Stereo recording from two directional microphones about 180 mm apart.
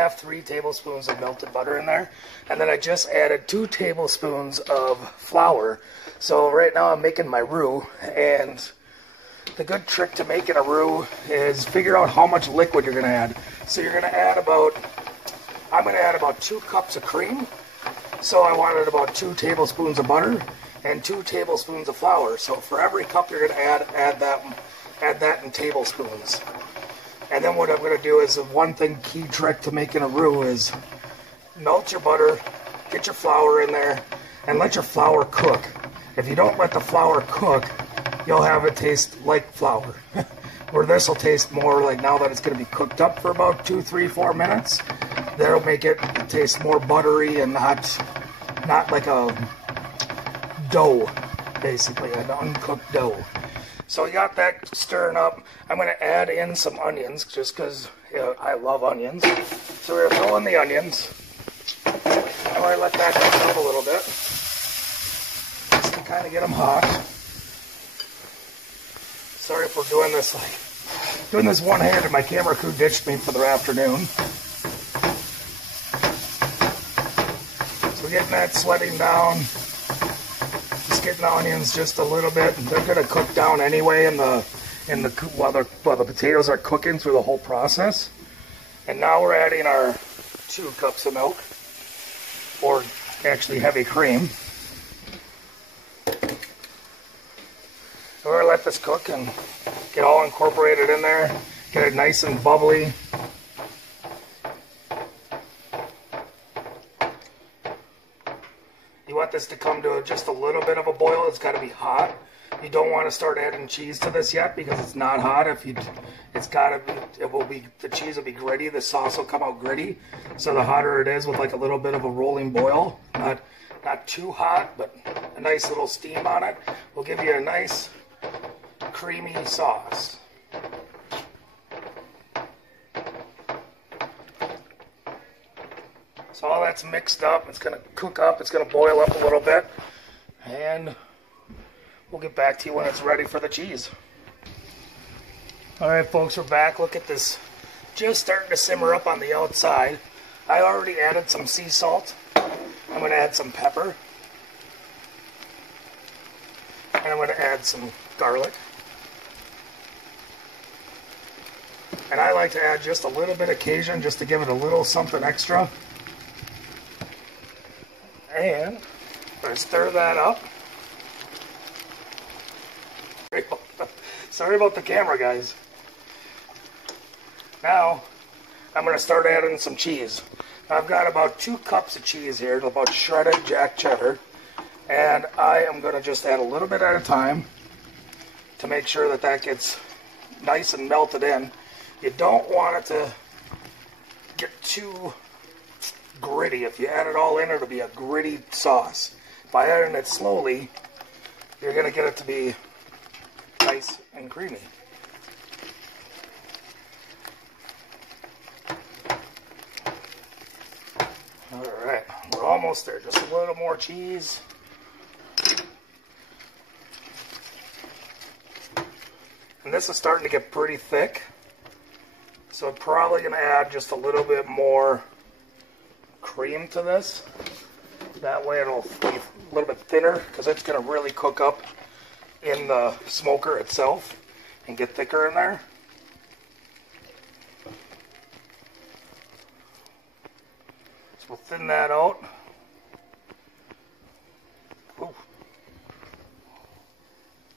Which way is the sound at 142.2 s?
10° right (ahead or behind).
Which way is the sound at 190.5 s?
5° right (ahead or behind).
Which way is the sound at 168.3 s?
Centre (ahead or behind).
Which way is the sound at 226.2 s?
10° right (ahead or behind).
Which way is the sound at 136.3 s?
15° right (ahead or behind).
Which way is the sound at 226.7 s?
5° right (ahead or behind).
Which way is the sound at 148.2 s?
10° right (ahead or behind).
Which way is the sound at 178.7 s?
5° right (ahead or behind).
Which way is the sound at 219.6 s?
10° right (ahead or behind).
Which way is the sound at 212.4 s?
5° right (ahead or behind).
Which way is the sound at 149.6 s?
5° left (ahead or behind).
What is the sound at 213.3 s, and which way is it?
Speech, 10° right (ahead or behind).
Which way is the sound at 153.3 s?
15° right (ahead or behind).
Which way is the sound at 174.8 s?
Centre (ahead or behind).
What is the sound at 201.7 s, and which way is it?
Speech, 10° right (ahead or behind).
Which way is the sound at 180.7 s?
15° right (ahead or behind).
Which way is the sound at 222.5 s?
15° right (ahead or behind).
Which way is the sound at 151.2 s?
15° right (ahead or behind).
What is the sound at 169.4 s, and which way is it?
Speech, 15° right (ahead or behind).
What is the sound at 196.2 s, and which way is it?
Speech, 10° right (ahead or behind).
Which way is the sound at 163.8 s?
25° right (ahead or behind).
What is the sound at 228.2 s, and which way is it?
Speech, 10° right (ahead or behind).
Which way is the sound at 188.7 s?
5° right (ahead or behind).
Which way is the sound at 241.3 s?
15° right (ahead or behind).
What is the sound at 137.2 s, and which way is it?
Speech, 5° left (ahead or behind).